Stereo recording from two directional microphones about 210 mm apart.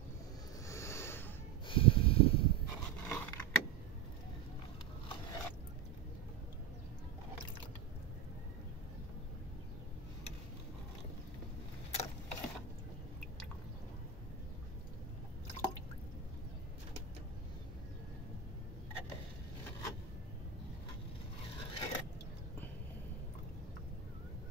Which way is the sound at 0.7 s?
15° left (ahead or behind).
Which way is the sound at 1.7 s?
25° left (ahead or behind).